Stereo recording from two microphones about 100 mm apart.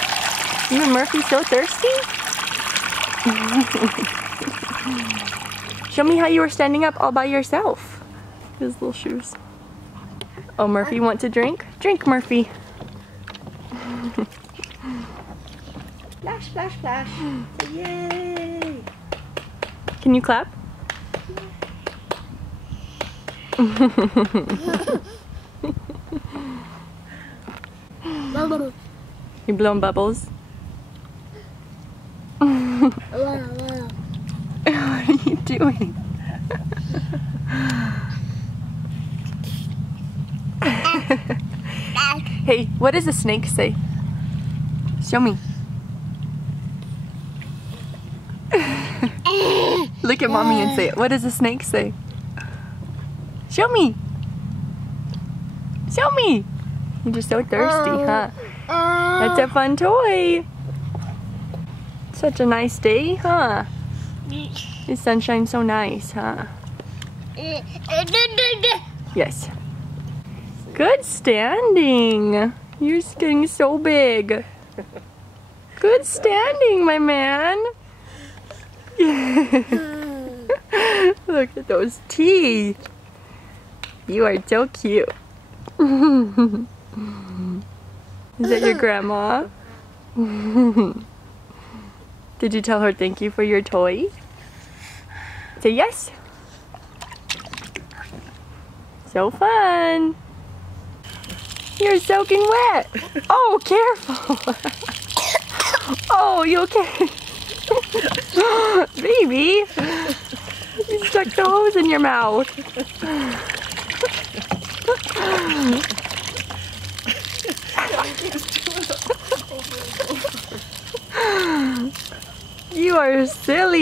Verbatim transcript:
Even Murphy's so thirsty? Show me how you were standing up all by yourself. His little shoes. Oh, Murphy, want to drink? Drink, Murphy. Splash, splash, splash. Yay! Can you clap? You blowing bubbles? What are you doing? Hey, what does a snake say? Show me. Look at mommy and say it. What does a snake say? Show me. Show me. You're just so thirsty, huh? That's a fun toy. Such a nice day, huh? The sunshine's so nice, huh? Yes. Good standing. You're getting so big. Good standing, my man. Look at those teeth. You are so cute. Is that your grandma? Did you tell her thank you for your toy? Say yes. So fun. You're soaking wet. Oh, careful. Oh, you okay? Baby, you stuck the hose in your mouth. You are silly.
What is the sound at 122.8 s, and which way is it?
Speech, 5° left (ahead or behind).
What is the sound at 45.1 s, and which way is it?
Speech, 5° right (ahead or behind).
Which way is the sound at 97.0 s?
5° left (ahead or behind).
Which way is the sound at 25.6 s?
5° left (ahead or behind).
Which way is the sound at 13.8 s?
Centre (ahead or behind).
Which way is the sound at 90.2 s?
5° left (ahead or behind).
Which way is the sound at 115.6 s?
10° right (ahead or behind).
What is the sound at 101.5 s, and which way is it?
Speech, 5° left (ahead or behind).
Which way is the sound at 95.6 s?
10° left (ahead or behind).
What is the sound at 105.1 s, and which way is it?
Cough, centre (ahead or behind).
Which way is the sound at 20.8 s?
25° right (ahead or behind).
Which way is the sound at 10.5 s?
5° left (ahead or behind).